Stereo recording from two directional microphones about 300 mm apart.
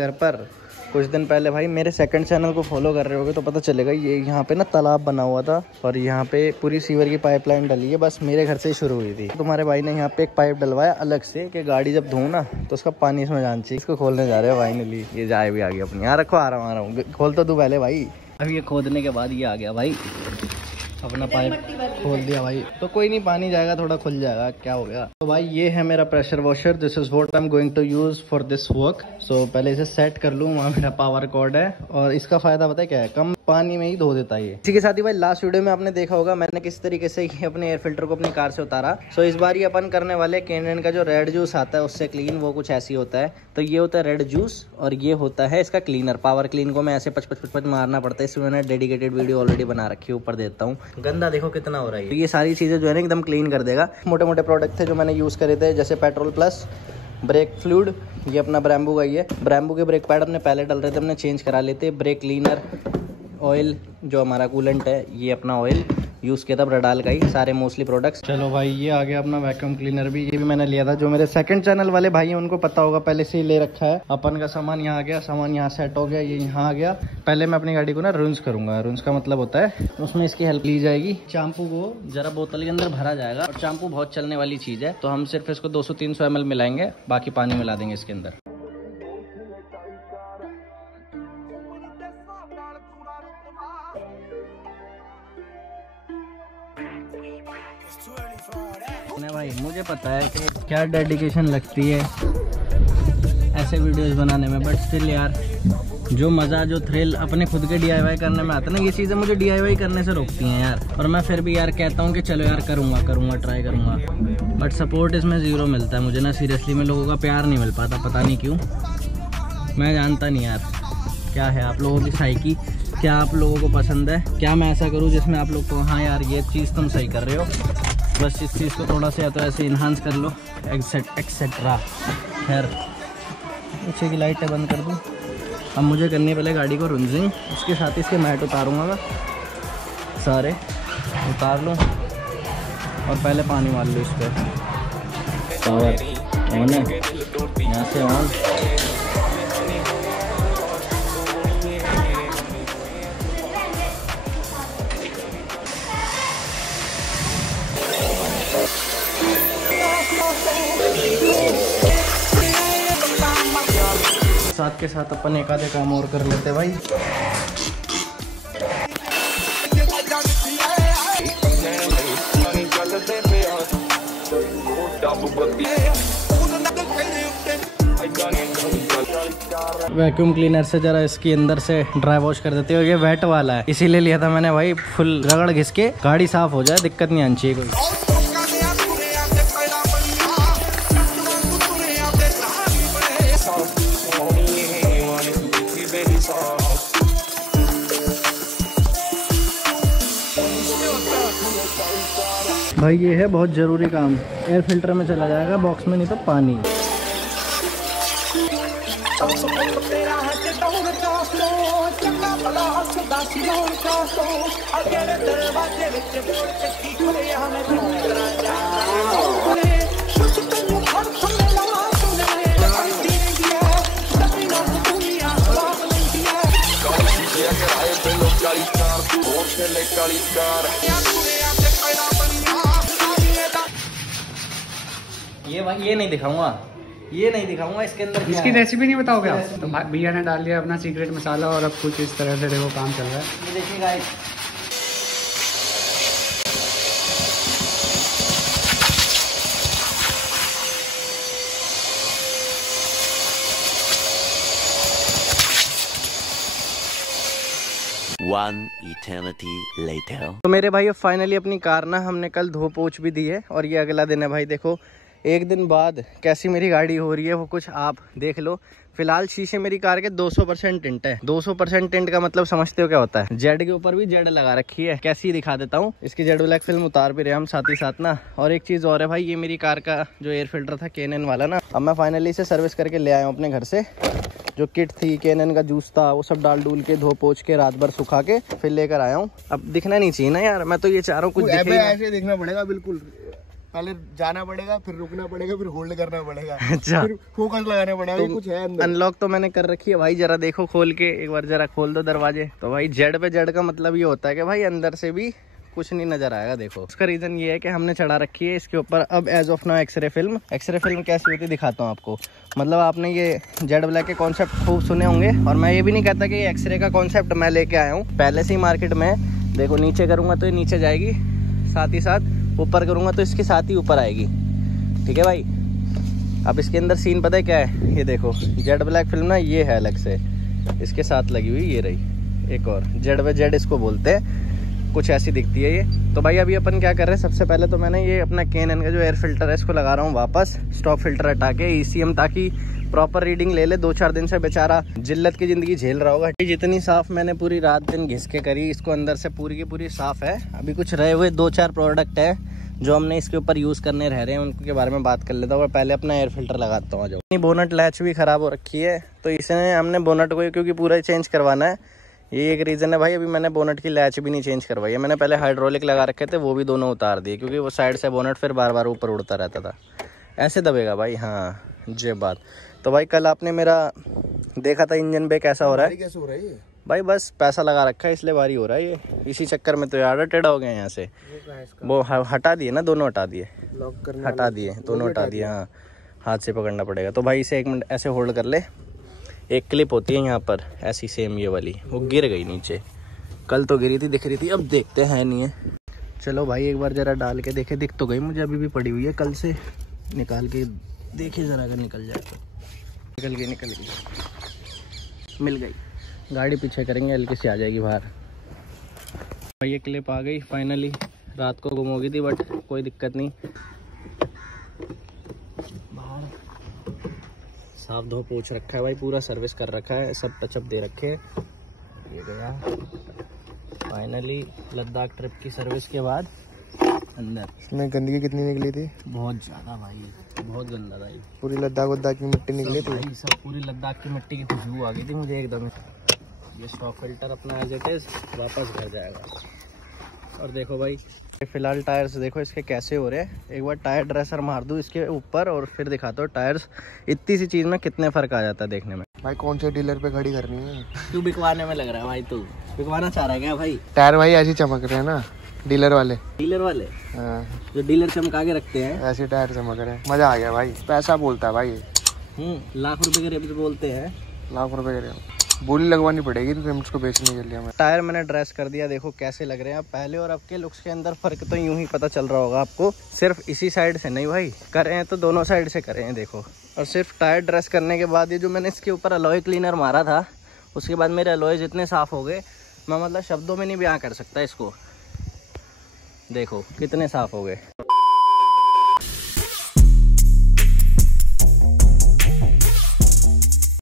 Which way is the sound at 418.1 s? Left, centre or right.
Right.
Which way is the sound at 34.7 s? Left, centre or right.
Centre.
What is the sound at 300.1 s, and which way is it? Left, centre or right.
Speech, centre.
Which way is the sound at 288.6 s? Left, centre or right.
Centre.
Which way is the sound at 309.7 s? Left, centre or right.
Centre.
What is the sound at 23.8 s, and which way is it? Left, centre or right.
A man's voice, left.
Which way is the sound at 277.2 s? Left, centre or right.
Centre.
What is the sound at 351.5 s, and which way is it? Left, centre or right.
Speech, right.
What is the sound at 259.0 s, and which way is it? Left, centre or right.
Speech, centre.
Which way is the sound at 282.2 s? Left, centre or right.
Centre.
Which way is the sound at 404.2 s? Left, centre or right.
Centre.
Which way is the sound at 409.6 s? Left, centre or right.
Centre.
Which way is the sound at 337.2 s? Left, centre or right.
Right.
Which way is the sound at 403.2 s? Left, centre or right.
Centre.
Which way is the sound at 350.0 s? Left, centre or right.
Centre.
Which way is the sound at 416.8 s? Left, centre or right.
Centre.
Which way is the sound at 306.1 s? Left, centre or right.
Centre.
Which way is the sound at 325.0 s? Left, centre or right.
Centre.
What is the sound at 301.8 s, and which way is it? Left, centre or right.
A man's voice, centre.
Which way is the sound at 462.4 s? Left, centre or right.
Centre.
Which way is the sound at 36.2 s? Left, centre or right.
Centre.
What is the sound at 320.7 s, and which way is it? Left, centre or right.
Speech, centre.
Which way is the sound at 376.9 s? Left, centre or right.
Centre.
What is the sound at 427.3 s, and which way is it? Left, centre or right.
Speech, centre.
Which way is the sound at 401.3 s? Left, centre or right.
Left.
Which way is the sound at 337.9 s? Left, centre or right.
Centre.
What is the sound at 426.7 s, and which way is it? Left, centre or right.
Roaring cats, centre.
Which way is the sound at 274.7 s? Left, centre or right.
Centre.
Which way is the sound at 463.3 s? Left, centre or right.
Centre.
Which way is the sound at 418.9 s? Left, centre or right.
Centre.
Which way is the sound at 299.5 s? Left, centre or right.
Right.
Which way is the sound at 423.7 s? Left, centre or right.
Centre.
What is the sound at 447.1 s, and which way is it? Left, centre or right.
A man's voice, centre.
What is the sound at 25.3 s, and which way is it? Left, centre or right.
A man's voice, centre.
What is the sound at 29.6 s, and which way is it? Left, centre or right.
A man's voice, centre.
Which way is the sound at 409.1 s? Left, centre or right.
Centre.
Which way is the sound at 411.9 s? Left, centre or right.
Centre.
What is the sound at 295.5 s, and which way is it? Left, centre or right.
A man's voice, centre.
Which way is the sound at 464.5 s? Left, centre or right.
Centre.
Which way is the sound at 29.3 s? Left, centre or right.
Left.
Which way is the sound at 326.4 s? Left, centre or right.
Centre.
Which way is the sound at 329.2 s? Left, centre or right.
Centre.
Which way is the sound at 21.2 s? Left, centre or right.
Centre.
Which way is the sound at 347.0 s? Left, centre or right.
Right.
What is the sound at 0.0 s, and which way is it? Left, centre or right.
A man's voice, centre.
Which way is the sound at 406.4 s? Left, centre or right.
Centre.